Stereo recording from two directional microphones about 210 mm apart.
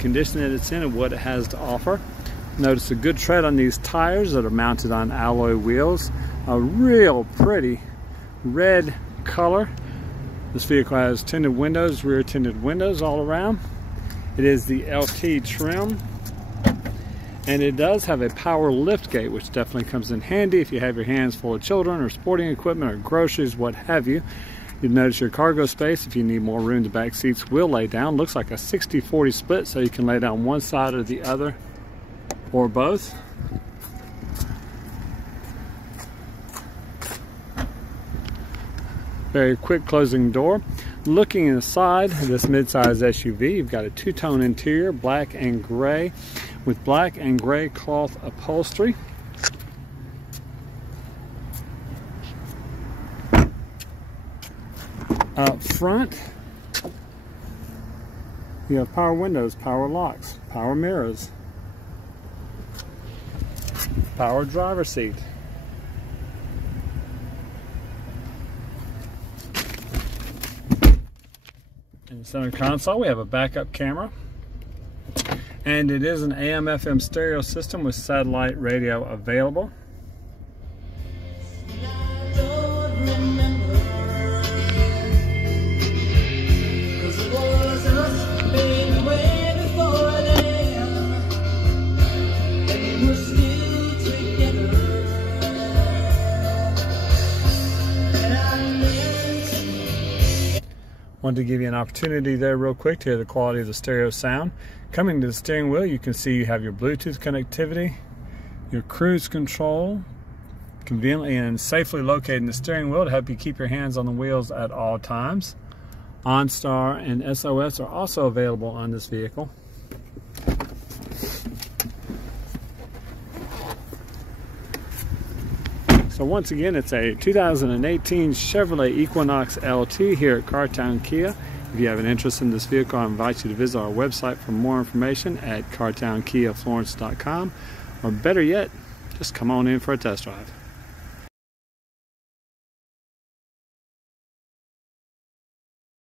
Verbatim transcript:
condition that it's in and what it has to offer. Notice a good tread on these tires that are mounted on alloy wheels. A real pretty red color. This vehicle has tinted windows, rear tinted windows all around. It is the L T trim. And it does have a power lift gate, which definitely comes in handy if you have your hands full of children or sporting equipment or groceries, what have you. You'll notice your cargo space, if you need more room, the back seats will lay down. Looks like a sixty forty split, so you can lay down one side or the other or both. Very quick closing door. Looking inside this midsize S U V, you've got a two-tone interior, black and gray, with black and gray cloth upholstery. Up front, you have power windows, power locks, power mirrors, power driver seat. In the center console, we have a backup camera. And it is an A M F M stereo system with satellite radio available. Wanted to give you an opportunity there real quick to hear the quality of the stereo sound. Coming to the steering wheel, you can see you have your Bluetooth connectivity, your cruise control, conveniently and safely located in the steering wheel to help you keep your hands on the wheels at all times. OnStar and S O S are also available on this vehicle. So once again, it's a two thousand eighteen Chevrolet Equinox L T here at Cartown Kia. If you have an interest in this vehicle, I invite you to visit our website for more information at cartown kia florence dot com, or better yet, just come on in for a test drive.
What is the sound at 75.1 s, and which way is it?
Vehicle, 5° left (ahead or behind).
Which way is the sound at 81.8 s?
20° right (ahead or behind).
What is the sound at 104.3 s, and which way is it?
Speech, 5° left (ahead or behind).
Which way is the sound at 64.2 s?
15° right (ahead or behind).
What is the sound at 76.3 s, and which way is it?
Speech, 10° left (ahead or behind).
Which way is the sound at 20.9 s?
Centre (ahead or behind).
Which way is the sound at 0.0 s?
5° left (ahead or behind).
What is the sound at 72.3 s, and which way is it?
Speech, 5° left (ahead or behind).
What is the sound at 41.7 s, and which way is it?
Speech, 5° left (ahead or behind).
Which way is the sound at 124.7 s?
40° left (ahead or behind).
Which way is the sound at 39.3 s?
Centre (ahead or behind).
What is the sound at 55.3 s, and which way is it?
Door, 20° left (ahead or behind).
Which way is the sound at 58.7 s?
15° left (ahead or behind).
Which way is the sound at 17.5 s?
5° left (ahead or behind).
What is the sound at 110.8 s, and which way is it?
Speech, centre (ahead or behind).